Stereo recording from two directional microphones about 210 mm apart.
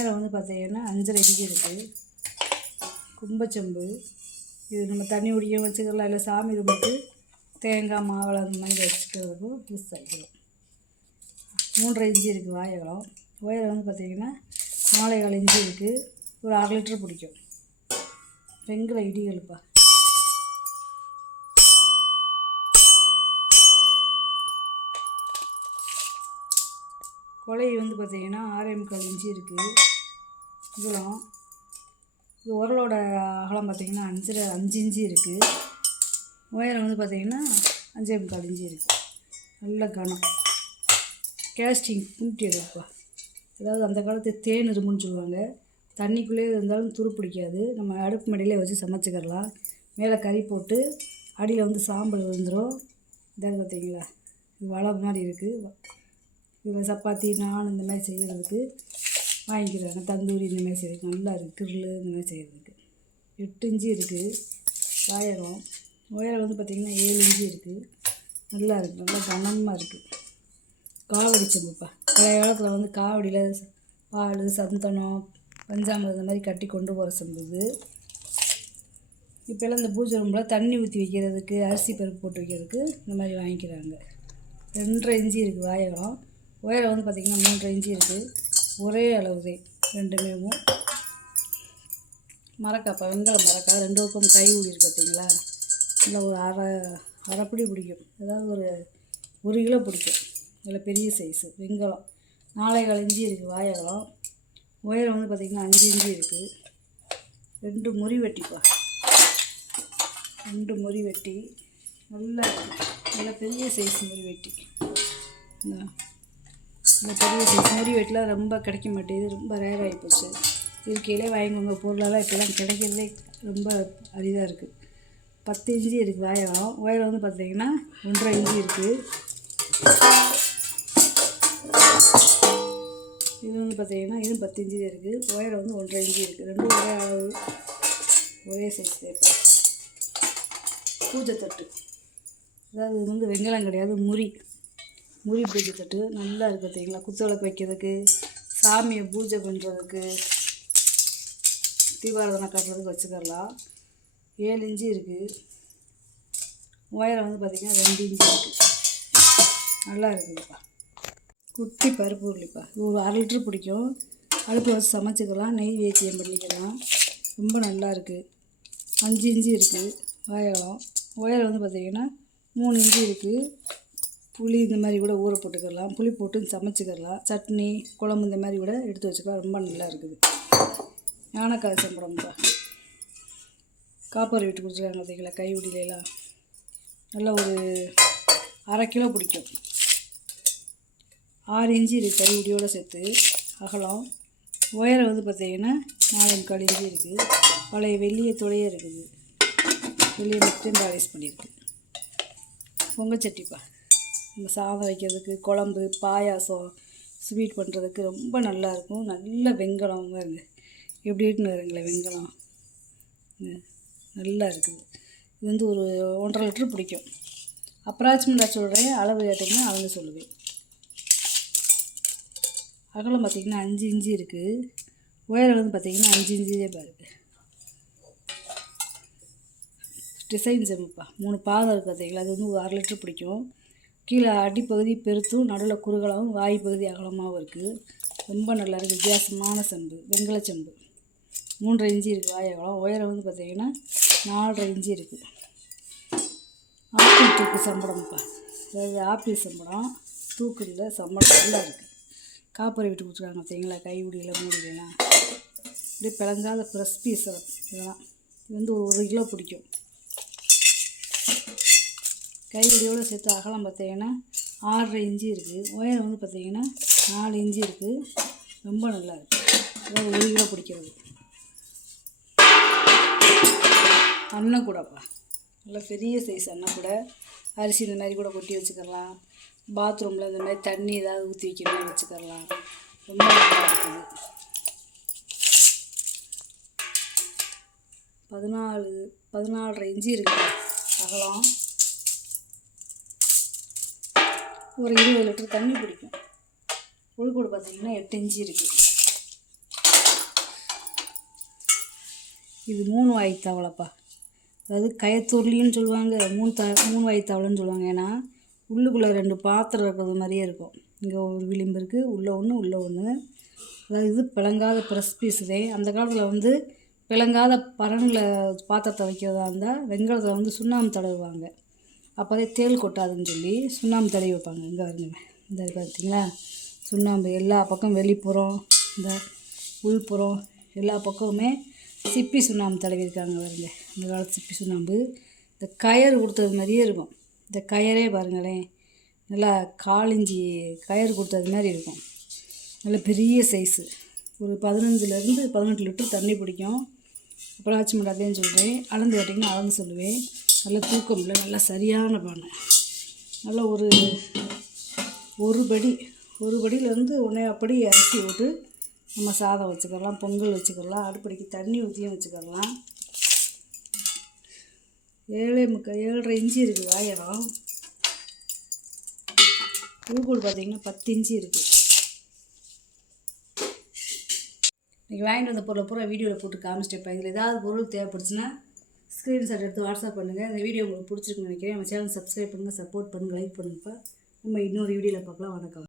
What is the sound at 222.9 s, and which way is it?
Speech, 45° right (ahead or behind).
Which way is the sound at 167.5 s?
50° right (ahead or behind).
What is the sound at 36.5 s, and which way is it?
Speech, 55° right (ahead or behind).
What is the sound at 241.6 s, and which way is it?
Speech, 50° right (ahead or behind).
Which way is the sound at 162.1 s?
50° right (ahead or behind).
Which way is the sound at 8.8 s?
35° right (ahead or behind).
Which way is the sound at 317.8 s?
55° right (ahead or behind).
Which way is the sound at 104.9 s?
55° right (ahead or behind).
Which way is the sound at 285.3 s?
30° right (ahead or behind).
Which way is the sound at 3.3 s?
55° right (ahead or behind).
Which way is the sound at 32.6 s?
55° right (ahead or behind).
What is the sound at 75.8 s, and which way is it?
Speech, 55° right (ahead or behind).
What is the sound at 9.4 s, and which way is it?
Speech, 55° right (ahead or behind).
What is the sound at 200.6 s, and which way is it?
Speech, 50° right (ahead or behind).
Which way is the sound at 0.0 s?
55° right (ahead or behind).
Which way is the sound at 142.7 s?
55° right (ahead or behind).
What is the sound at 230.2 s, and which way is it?
Speech, 50° right (ahead or behind).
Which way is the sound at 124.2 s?
55° right (ahead or behind).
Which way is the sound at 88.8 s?
50° right (ahead or behind).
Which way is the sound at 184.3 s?
50° right (ahead or behind).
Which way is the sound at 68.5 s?
55° right (ahead or behind).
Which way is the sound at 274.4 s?
50° right (ahead or behind).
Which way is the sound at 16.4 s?
55° right (ahead or behind).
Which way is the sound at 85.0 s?
55° right (ahead or behind).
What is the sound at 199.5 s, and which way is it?
Cowbell, 25° right (ahead or behind).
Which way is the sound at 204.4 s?
50° right (ahead or behind).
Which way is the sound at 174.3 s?
50° right (ahead or behind).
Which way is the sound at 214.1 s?
55° right (ahead or behind).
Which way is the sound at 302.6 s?
50° right (ahead or behind).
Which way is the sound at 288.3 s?
50° right (ahead or behind).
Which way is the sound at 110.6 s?
50° right (ahead or behind).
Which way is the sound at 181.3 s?
50° right (ahead or behind).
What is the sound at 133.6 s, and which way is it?
Speech, 55° right (ahead or behind).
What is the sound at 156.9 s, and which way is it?
Speech, 55° right (ahead or behind).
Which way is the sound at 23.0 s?
30° left (ahead or behind).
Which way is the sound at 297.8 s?
55° right (ahead or behind).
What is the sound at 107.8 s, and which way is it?
Speech, 55° right (ahead or behind).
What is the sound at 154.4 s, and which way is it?
Speech, 55° right (ahead or behind).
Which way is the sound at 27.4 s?
55° right (ahead or behind).